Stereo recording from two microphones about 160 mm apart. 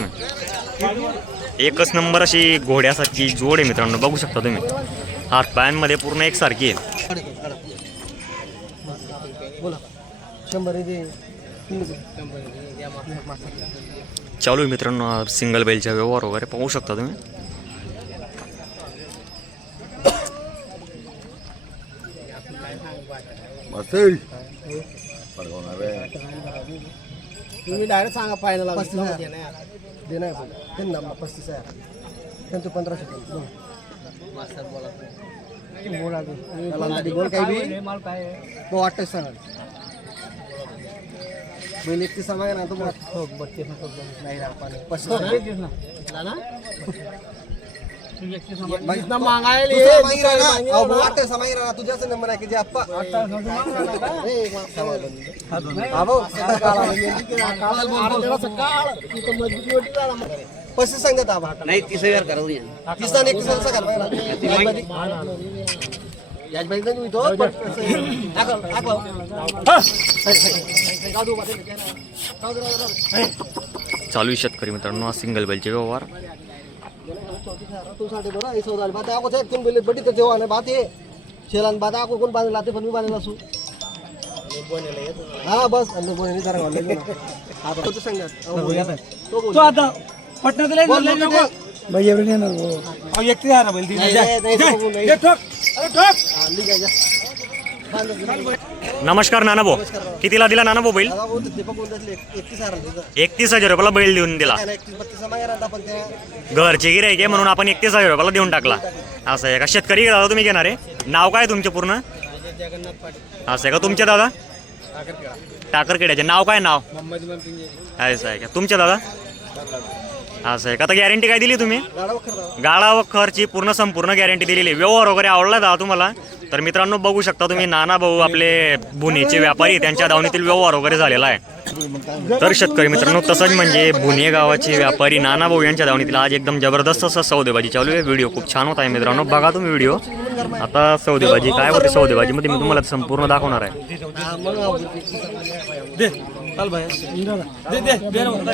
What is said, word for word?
एकच नंबर अशी घोड्यासारखी जोड आहे मित्रांनो, बघू शकता तुम्ही. हात पायांमध्ये पूर्ण एकसारखी आहे. चालू आहे मित्रांनो सिंगल बैलच्या व्यवहार वगैरे पाहू शकता तुम्ही. तुम्ही डायरेक्ट सांगा फायनल पस्तीस देणार त्यांना पस्तीस हजार त्यांचं पंधराशे बोल काही बी अठ्ठावीस सांगा बैल एकतीस सांगा ना तो बत्तीस नाही पस्तीस ना तुझ्याच नंबर आहे की जे आप्पा पस्तीस सांगत आबा नाही तीस हजार करा तीस आणि एकतीस चालू शेतकरी मित्रांनो सिंगल बैलचे व्यवहार. तू साढ़े बरा ये सौदा बात आपको से तुम बोले बड़ी तो जवान है बात है छेलान बात आपको कौन बांध लाते पण मी बांधला सु हां बस अंदर बोले नहीं तरंग वाले हां तो सांगत तो आता पटना ले नको भाई एवढे नाही ना वो एकटी जा ना बोलती नाही नाही ये ठोक अरे ठोक हां ली जा नमस्कार नाना भाऊ, कितीला दिला नाना भाऊ बैल? एकतीस हजार रुपयाला बैल देऊन दिला. घरचे गिराईक आहे म्हणून आपण एकतीस हजार रुपयाला देऊन टाकला. असं आहे का? शेतकरी दादा तुम्ही घेणार आहे? नाव काय तुमचे पूर्ण? असं आहे का तुमचे दादा? टाकरखेड्याचे. नाव काय नाव? असं आहे का तुमचे दादा? असं आहे का? आता गॅरंटी काय दिली तुम्ही? गाळा वखरची पूर्ण संपूर्ण गॅरंटी दिलेली. व्यवहार वगैरे आवडला दादा तुम्हाला? तर मित्रांनो बघू शकता तुम्ही नाना भाऊ आपले भुनेचे व्यापारी त्यांच्या दावणीतील व्यवहार वगैरे झालेला आहे. तर शेतकरी मित्रांनो तसंच म्हणजे भुने गावाचे व्यापारी नाना भाऊ यांच्या दावणीतील आज एकदम जबरदस्त असं सौदेबाजी चालू आहे. व्हिडिओ खूप छान होत आहे मित्रांनो, बघा तुम्ही व्हिडिओ. आता सौदेबाजी काय होते सौदेबाजीमध्ये मी तुम्हाला संपूर्ण दाखवणार आहे.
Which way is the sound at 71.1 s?
35° right (ahead or behind).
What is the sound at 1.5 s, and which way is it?
A man's voice, centre (ahead or behind).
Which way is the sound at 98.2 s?
55° right (ahead or behind).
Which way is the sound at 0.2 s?
90° left.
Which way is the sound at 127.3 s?
5° left (ahead or behind).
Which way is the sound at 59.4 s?
65° left (ahead or behind).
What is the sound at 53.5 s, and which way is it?
Speech, 25° left (ahead or behind).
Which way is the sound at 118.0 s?
5° left (ahead or behind).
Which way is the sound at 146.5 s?
15° left (ahead or behind).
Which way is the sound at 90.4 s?
55° left (ahead or behind).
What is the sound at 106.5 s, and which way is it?
Speech, centre (ahead or behind).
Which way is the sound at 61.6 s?
55° right (ahead or behind).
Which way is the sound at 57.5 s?
25° left (ahead or behind).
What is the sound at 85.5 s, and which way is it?
Speech, 30° left (ahead or behind).